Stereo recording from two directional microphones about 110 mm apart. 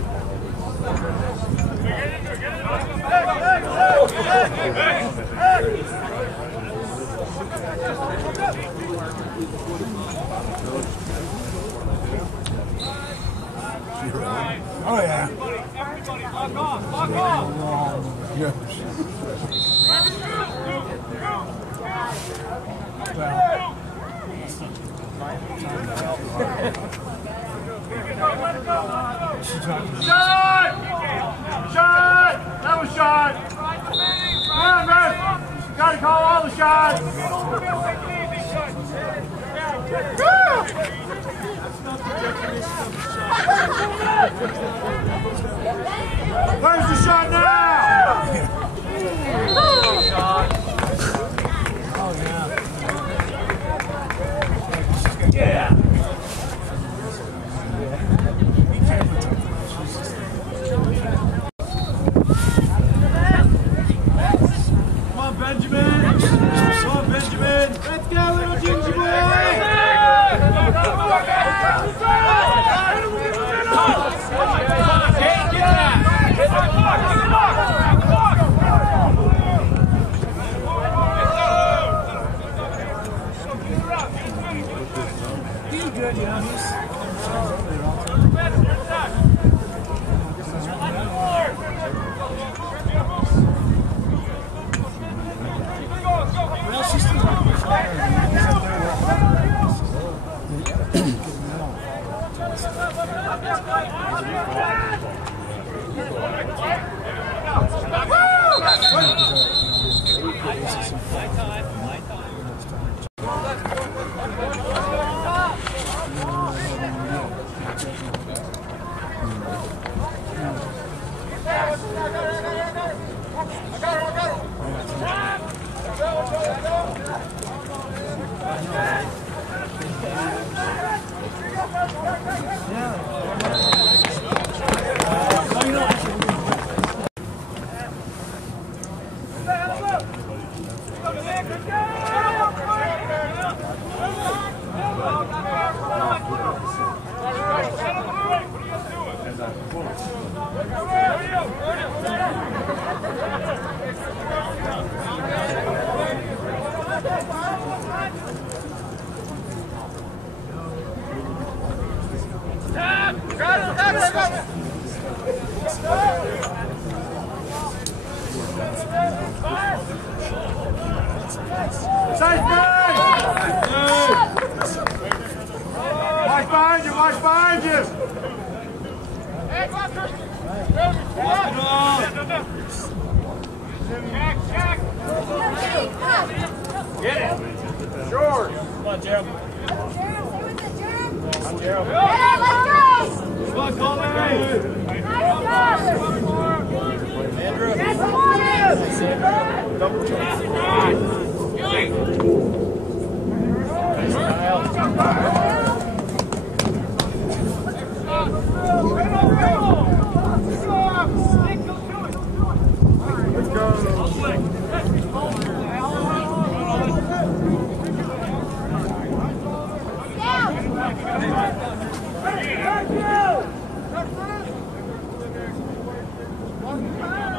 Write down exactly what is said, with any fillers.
Oh yeah. Everybody, lock off, lock off. Yes. Well. Shot! Shot! That was shot! Man, man! Gotta call all the shots! Where's the shot now? Oh, yeah. Yeah. Come on, Benjamin. Come on, Benjamin. Let's go, little ginger boy. Good, you know, he's well, she's still my time, my time. Watch behind you, watch behind you! Hey, come on, Christian! Walk it on! Jack, Jack! Get it! George! Come on, Gerald. Gerald, stay with it, Gerald! Come on, Gerald. Hey, let's go! Come on, call it! Nice job! Andrew! Yes, come on! Double check. Gilly! Nice, Kyle. Let's go.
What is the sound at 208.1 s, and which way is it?
Vehicle, 10° right (ahead or behind).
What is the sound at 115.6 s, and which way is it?
Vehicle, 10° left (ahead or behind).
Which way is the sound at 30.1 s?
15° left (ahead or behind).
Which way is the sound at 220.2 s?
5° left (ahead or behind).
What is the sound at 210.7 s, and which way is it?
Vehicle, 15° right (ahead or behind).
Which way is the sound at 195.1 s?
5° right (ahead or behind).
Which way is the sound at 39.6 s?
15° right (ahead or behind).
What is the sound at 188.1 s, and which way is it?
Speech, 5° left (ahead or behind).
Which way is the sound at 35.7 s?
15° left (ahead or behind).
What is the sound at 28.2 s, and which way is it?
Vehicle, 20° right (ahead or behind).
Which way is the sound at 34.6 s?
15° left (ahead or behind).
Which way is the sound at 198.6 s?
25° right (ahead or behind).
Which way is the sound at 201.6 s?
5° left (ahead or behind).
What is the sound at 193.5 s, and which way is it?
Speech, 15° left (ahead or behind).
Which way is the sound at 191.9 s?
5° right (ahead or behind).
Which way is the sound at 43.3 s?
10° right (ahead or behind).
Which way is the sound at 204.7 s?
20° right (ahead or behind).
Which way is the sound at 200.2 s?
5° left (ahead or behind).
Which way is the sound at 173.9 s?
20° left (ahead or behind).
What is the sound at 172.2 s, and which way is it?
Run, 25° left (ahead or behind).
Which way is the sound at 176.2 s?
30° left (ahead or behind).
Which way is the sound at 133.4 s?
10° right (ahead or behind).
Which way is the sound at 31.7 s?
10° left (ahead or behind).